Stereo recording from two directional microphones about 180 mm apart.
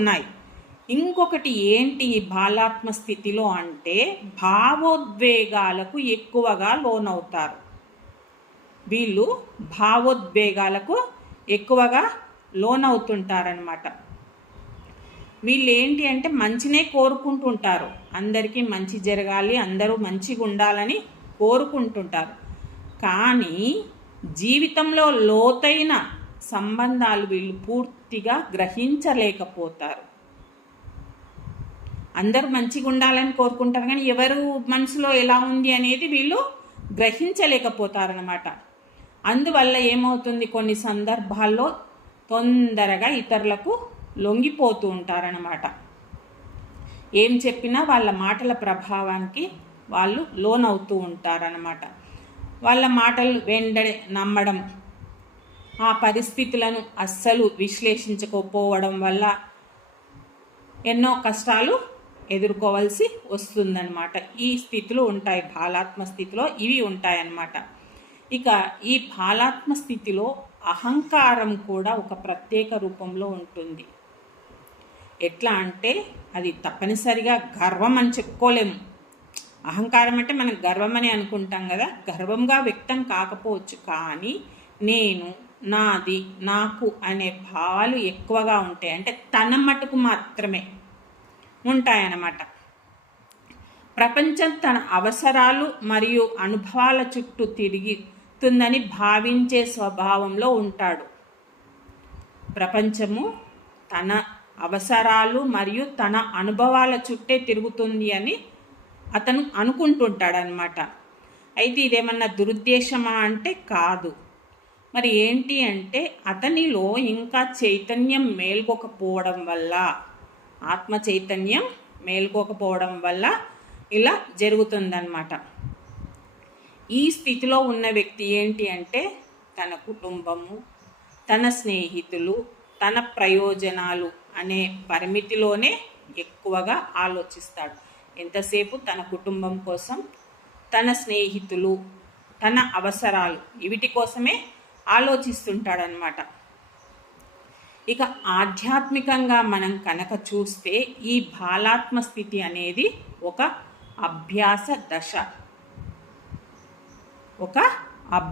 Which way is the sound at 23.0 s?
50° left (ahead or behind).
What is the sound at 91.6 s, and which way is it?
A woman's voice, 50° left (ahead or behind).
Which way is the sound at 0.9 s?
50° left (ahead or behind).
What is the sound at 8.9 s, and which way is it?
A woman's voice, 50° left (ahead or behind).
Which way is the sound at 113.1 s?
50° left (ahead or behind).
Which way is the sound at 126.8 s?
50° left (ahead or behind).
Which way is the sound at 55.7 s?
50° left (ahead or behind).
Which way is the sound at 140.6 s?
50° left (ahead or behind).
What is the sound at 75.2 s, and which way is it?
Speech, 50° left (ahead or behind).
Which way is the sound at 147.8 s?
50° left (ahead or behind).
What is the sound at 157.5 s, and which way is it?
Speech, 50° left (ahead or behind).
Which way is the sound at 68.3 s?
50° left (ahead or behind).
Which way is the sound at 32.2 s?
50° left (ahead or behind).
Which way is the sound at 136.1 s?
50° left (ahead or behind).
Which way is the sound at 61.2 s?
50° left (ahead or behind).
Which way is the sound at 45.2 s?
50° left (ahead or behind).